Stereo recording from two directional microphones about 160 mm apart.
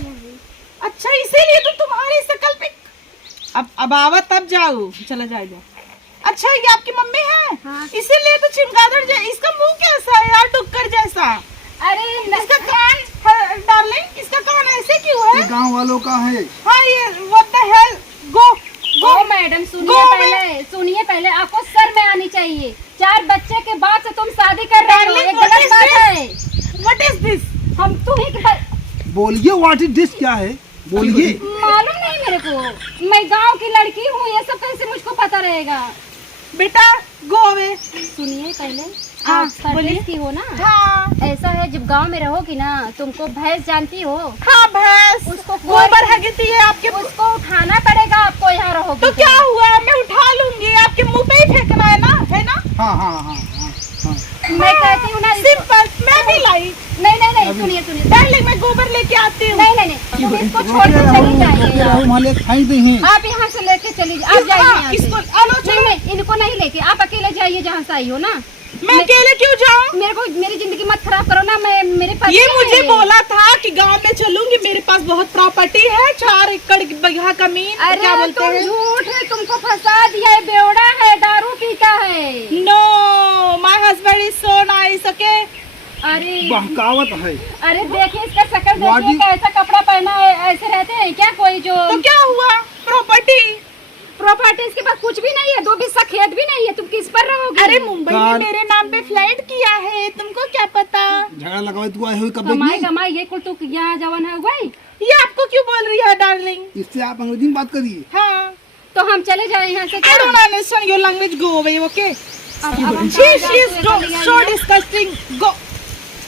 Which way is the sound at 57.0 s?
15° right (ahead or behind).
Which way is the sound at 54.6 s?
10° right (ahead or behind).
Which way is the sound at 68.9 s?
40° right (ahead or behind).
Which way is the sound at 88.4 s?
30° right (ahead or behind).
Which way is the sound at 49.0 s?
35° right (ahead or behind).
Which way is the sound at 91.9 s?
45° right (ahead or behind).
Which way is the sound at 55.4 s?
30° right (ahead or behind).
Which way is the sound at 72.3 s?
50° right (ahead or behind).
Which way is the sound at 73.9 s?
40° right (ahead or behind).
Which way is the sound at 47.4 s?
20° right (ahead or behind).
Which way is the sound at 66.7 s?
15° right (ahead or behind).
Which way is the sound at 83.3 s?
40° right (ahead or behind).